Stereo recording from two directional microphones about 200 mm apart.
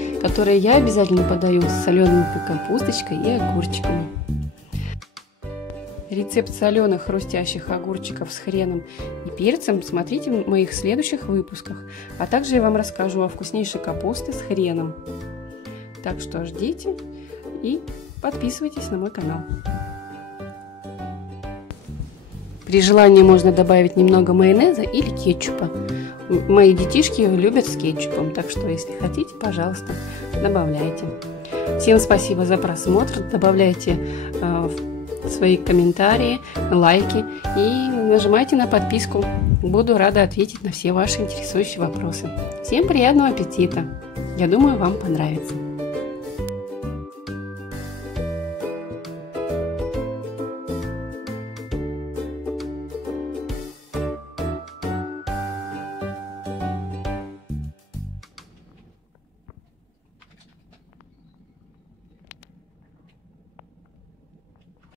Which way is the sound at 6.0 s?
45° left (ahead or behind).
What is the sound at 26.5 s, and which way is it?
Speech, 40° left (ahead or behind).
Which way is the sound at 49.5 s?
Centre (ahead or behind).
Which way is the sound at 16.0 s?
40° left (ahead or behind).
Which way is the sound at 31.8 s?
40° left (ahead or behind).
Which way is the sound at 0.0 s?
35° left (ahead or behind).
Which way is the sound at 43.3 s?
40° left (ahead or behind).